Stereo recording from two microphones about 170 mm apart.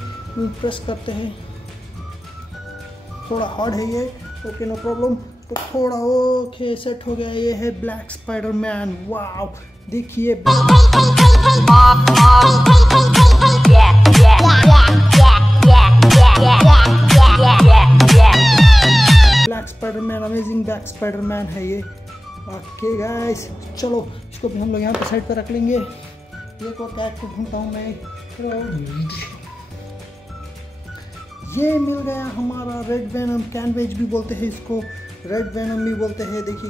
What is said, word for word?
Press करते हैं। थोड़ा हार्ड है ये, ओके नो प्रॉब्लम। तो थोड़ा ओके सेट हो गया। ये है ब्लैक स्पाइडरमैन। वाओ देखिए, black Spiderman, amazing black Spiderman है ये। ओके गाइस, चलो इसको भी हम लोग यहाँ पे साइड पर रख लेंगे। एक और कैरेक्टर ढूंढता हूँ मैं। ये मिल गया हमारा रेड वेनम, कैनवेज भी बोलते हैं इसको, रेड वेनम भी बोलते हैं। देखिए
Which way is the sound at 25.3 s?
70° left (ahead or behind).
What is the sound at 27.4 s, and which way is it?
Speech, 45° left (ahead or behind).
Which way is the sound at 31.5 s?
15° left (ahead or behind).